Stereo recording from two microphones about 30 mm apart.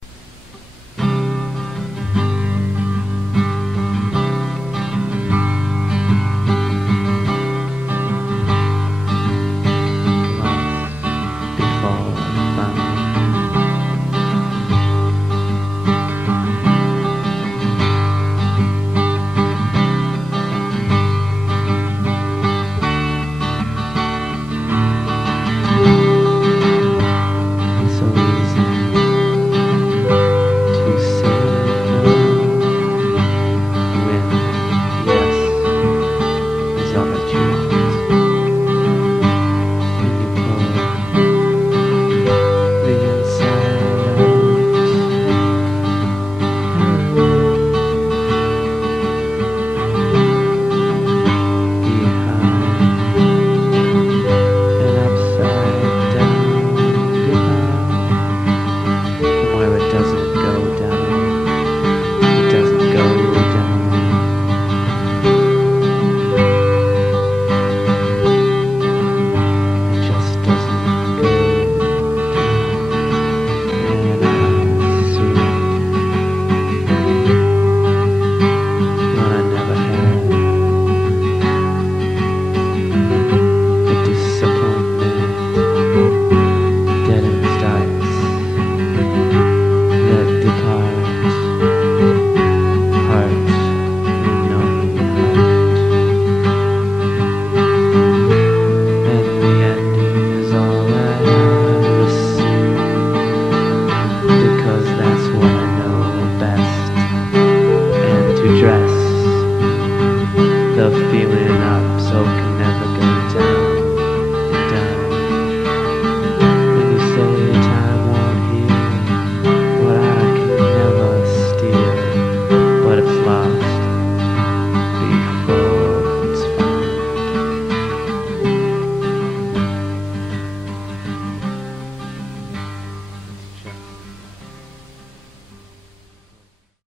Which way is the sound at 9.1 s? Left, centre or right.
Centre.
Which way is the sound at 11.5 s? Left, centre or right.
Centre.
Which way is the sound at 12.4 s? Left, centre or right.
Centre.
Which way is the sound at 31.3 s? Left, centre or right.
Centre.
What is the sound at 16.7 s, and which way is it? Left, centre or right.
Music, centre.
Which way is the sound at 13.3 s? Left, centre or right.
Right.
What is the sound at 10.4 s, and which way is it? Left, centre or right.
Music, right.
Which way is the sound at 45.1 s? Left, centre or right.
Centre.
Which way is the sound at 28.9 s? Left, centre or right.
Centre.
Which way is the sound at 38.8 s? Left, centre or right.
Right.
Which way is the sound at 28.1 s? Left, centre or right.
Centre.